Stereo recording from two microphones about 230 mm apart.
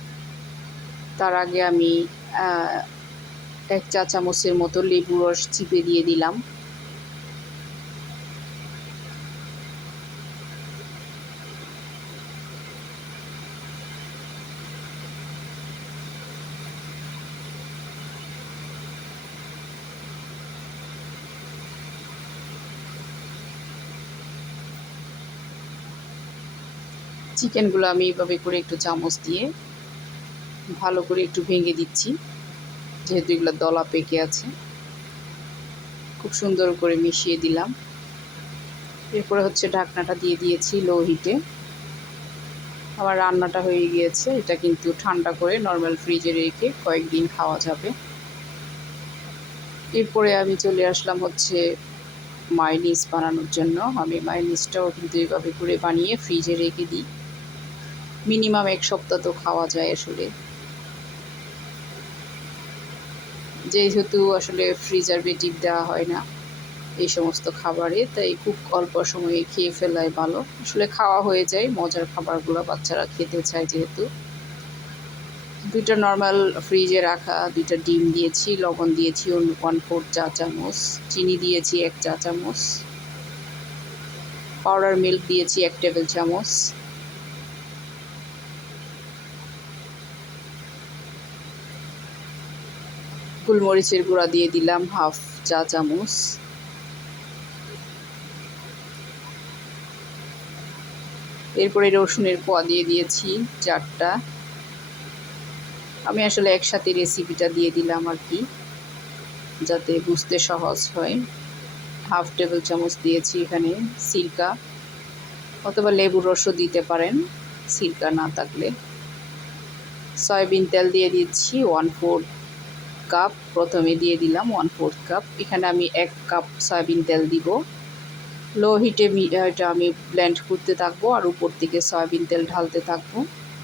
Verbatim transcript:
তার আগে আমি এক চা চামচের মতো লেবু রস চিপে দিয়ে দিলাম। চিকেনগুলো আমি এইভাবে করে একটু চামচ দিয়ে ভালো করে একটু ভেঙে দিচ্ছি, যেহেতু এগুলো দলা পেকে আছে। খুব সুন্দর করে মিশিয়ে দিলাম। এরপরে হচ্ছে ঢাকনাটা দিয়ে দিয়েছি লো হিটে। আমার রান্নাটা হয়ে গিয়েছে। এটা কিন্তু ঠান্ডা করে নর্মাল ফ্রিজে রেখে কয়েকদিন খাওয়া যাবে। এরপরে আমি চলে আসলাম হচ্ছে মায়োনিজ বানানোর জন্য। আমি মায়োনিজটাও কিন্তু এইভাবে করে বানিয়ে ফ্রিজে রেখে দিই। মিনিমাম এক সপ্তাহ তো খাওয়া যায় আসলে, যেহেতু আসলে প্রিজারভেটিভ দেওয়া হয় না এই সমস্ত খাবারে, তাই খুব অল্প সময়ে খেয়ে ফেলাই ভালো। আসলে খাওয়া হয়ে যায়, মজার খাবারগুলো বাচ্চারা খেতে চায় যেহেতু। দুইটা নর্মাল ফ্রিজে রাখা দুইটা ডিম দিয়েছি, লবণ দিয়েছি ওয়ান ফোর চা চামচ, চিনি দিয়েছি এক চা চামচ, পাউডার মিল্ক দিয়েছি এক টেবিল চামচ, গোলমরিচের গুঁড়া দিয়ে দিলাম হাফ চা চামচ, এরপরে রসুনের কোয়া দিয়ে দিয়েছি চারটা। আমি আসলে একসাথে রেসিপিটা দিয়ে দিলাম আর কি, যাতে বুঝতে সহজ হয়। হাফ টেবিল চামচ দিয়েছি এখানে সিরকা, অথবা লেবুর রসও দিতে পারেন সিরকা না থাকলে। সয়াবিন তেল দিয়ে দিচ্ছি ওয়ান ফোর্থ কাপ, প্রথমে দিয়ে দিলাম ওয়ান ফোর্থ কাপ। এখানে আমি এক কাপ সয়াবিন তেল দিব। লো হিটে এটা আমি ব্লেন্ড করতে থাকবো আর উপর থেকে সয়াবিন তেল ঢালতে থাকবো।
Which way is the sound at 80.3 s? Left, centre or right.
Centre.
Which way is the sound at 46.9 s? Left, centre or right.
Centre.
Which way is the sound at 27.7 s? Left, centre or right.
Centre.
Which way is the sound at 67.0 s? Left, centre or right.
Centre.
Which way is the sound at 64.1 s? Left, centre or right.
Centre.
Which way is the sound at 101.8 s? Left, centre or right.
Centre.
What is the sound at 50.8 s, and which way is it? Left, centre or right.
Speech, centre.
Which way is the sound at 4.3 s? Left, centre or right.
Centre.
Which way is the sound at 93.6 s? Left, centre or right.
Centre.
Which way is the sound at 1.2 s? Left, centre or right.
Centre.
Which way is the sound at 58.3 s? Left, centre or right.
Centre.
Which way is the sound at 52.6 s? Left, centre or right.
Centre.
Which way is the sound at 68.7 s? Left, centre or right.
Centre.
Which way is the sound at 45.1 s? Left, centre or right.
Centre.